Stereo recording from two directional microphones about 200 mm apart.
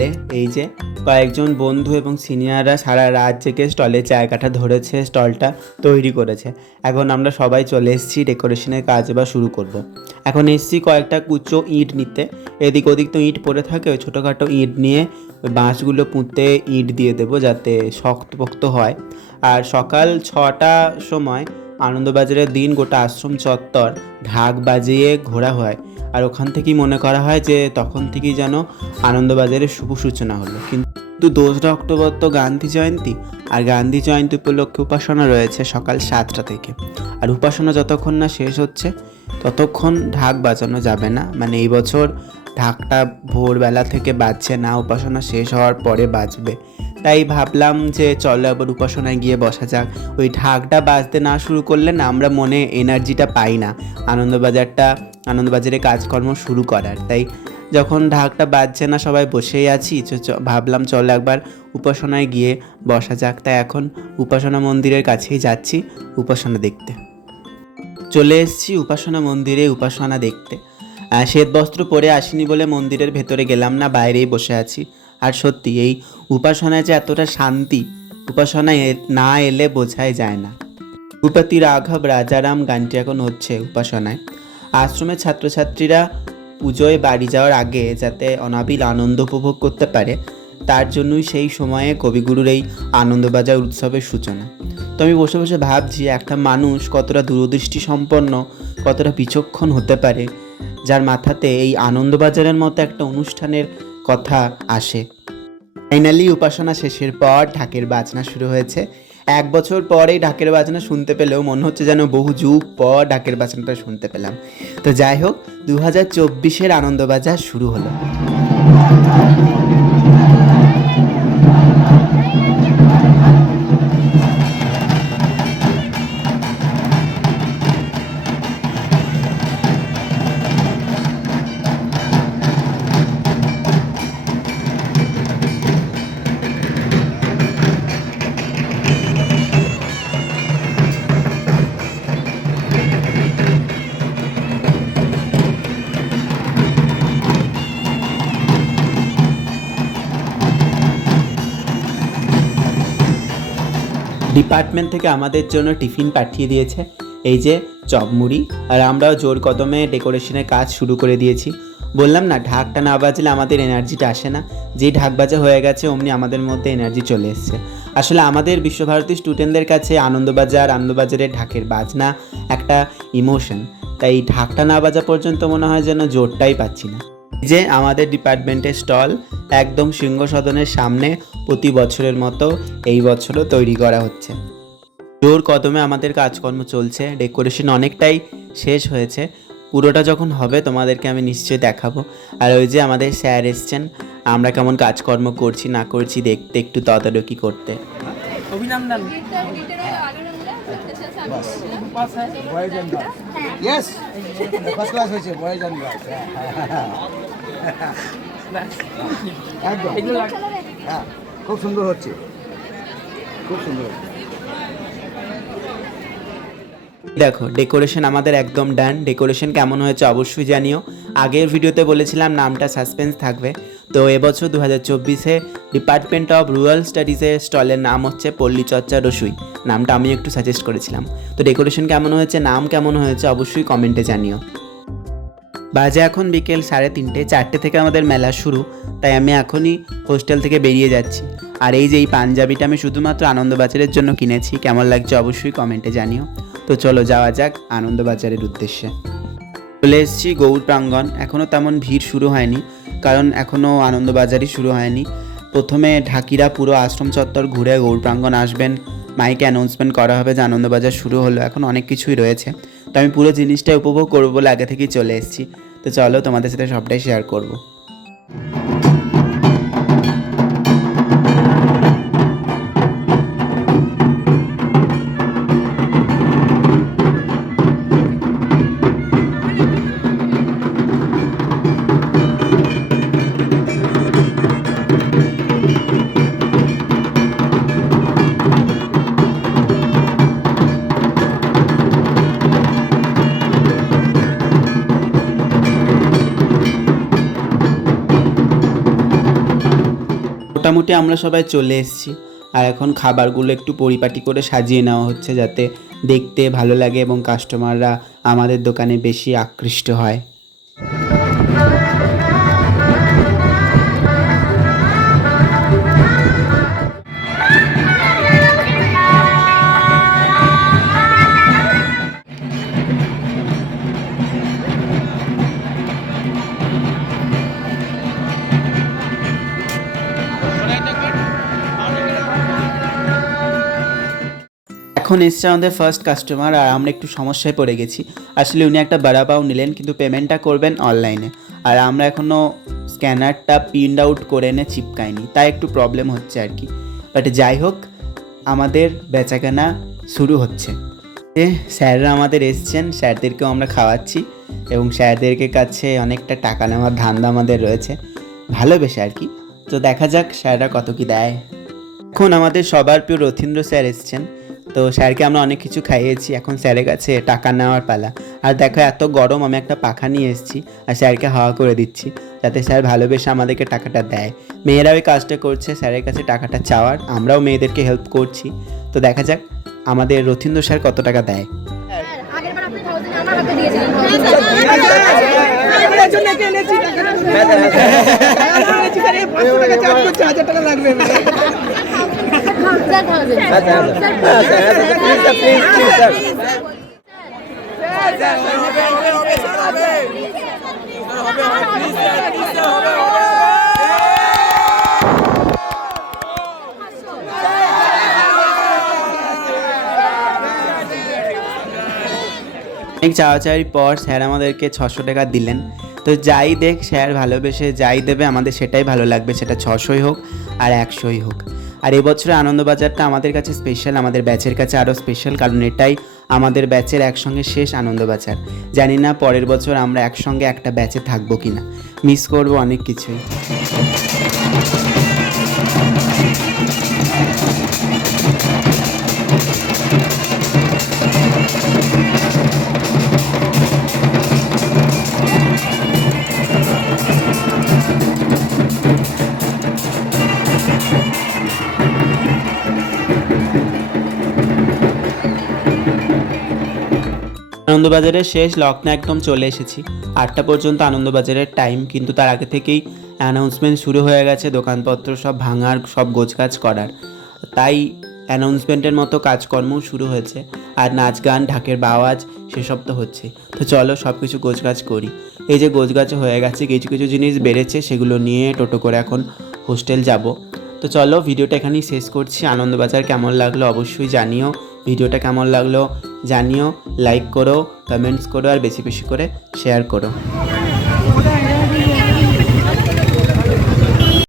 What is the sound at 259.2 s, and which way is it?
Speech, 45° right (ahead or behind).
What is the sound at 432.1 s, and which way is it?
Speech, 45° right (ahead or behind).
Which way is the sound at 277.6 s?
20° left (ahead or behind).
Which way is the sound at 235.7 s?
55° right (ahead or behind).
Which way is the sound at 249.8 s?
50° right (ahead or behind).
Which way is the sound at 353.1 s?
40° right (ahead or behind).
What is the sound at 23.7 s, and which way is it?
Speech, 40° right (ahead or behind).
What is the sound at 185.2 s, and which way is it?
Speech, 45° right (ahead or behind).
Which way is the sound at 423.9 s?
45° right (ahead or behind).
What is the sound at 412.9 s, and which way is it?
Speech, 50° right (ahead or behind).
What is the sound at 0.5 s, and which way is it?
Speech, 35° right (ahead or behind).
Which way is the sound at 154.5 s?
40° right (ahead or behind).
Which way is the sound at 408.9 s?
35° left (ahead or behind).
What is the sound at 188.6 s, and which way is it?
Speech, 45° right (ahead or behind).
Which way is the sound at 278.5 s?
Centre (ahead or behind).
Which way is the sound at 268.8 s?
25° left (ahead or behind).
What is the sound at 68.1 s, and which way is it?
Speech, 45° right (ahead or behind).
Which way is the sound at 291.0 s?
5° left (ahead or behind).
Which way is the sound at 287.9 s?
15° left (ahead or behind).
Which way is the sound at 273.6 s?
15° left (ahead or behind).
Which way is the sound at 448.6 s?
60° right (ahead or behind).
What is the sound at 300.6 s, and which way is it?
Speech, 40° right (ahead or behind).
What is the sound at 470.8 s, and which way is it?
Speech, 40° right (ahead or behind).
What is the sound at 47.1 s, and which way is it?
Speech, 40° right (ahead or behind).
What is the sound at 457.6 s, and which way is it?
Speech, 40° right (ahead or behind).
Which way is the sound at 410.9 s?
45° left (ahead or behind).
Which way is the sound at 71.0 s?
45° right (ahead or behind).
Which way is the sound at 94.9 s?
40° right (ahead or behind).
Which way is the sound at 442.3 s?
20° left (ahead or behind).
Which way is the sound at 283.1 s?
60° left (ahead or behind).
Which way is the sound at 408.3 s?
25° left (ahead or behind).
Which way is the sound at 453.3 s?
55° right (ahead or behind).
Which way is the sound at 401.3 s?
30° left (ahead or behind).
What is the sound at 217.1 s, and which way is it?
Speech, 45° right (ahead or behind).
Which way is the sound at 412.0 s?
20° left (ahead or behind).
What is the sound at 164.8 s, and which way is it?
Speech, 35° right (ahead or behind).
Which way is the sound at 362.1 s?
40° right (ahead or behind).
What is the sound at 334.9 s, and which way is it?
Speech, 45° right (ahead or behind).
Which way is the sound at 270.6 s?
5° left (ahead or behind).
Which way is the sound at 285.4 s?
40° left (ahead or behind).